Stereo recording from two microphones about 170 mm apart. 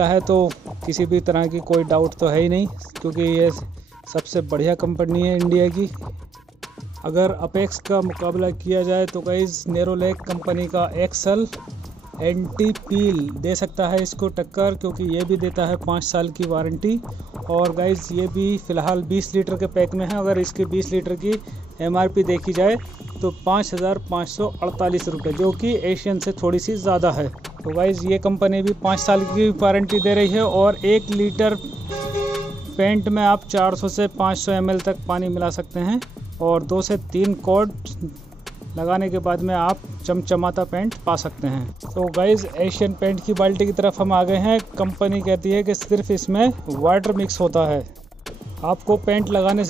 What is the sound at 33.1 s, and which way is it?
Speech, 5° right (ahead or behind).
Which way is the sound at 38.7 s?
Centre (ahead or behind).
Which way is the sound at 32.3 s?
Centre (ahead or behind).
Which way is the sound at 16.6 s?
25° right (ahead or behind).